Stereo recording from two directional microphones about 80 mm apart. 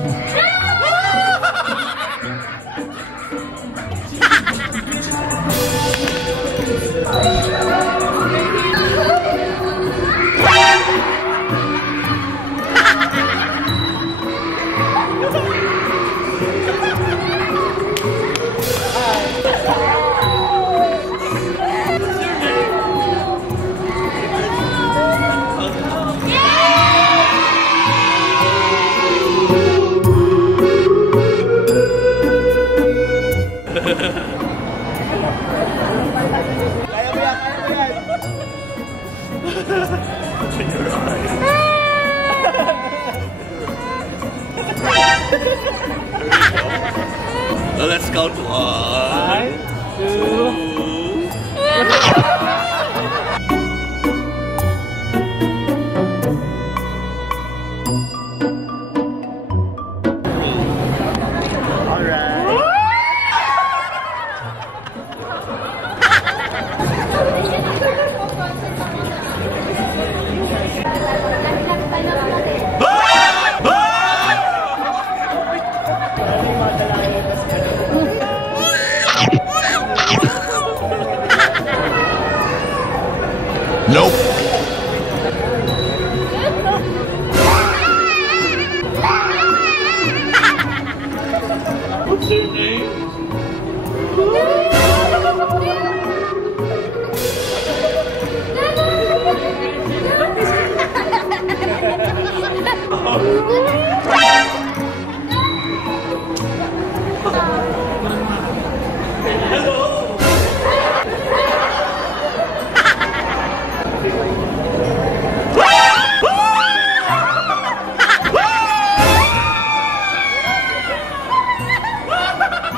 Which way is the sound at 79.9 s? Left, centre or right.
Centre.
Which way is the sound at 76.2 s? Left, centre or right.
Left.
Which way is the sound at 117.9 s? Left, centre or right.
Centre.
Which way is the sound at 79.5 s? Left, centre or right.
Centre.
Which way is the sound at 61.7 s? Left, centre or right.
Right.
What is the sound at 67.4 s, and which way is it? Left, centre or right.
Chatter, right.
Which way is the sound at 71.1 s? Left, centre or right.
Right.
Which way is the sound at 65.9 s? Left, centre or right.
Centre.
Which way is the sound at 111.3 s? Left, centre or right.
Left.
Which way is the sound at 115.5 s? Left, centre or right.
Centre.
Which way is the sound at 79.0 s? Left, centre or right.
Centre.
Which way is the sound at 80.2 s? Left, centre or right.
Centre.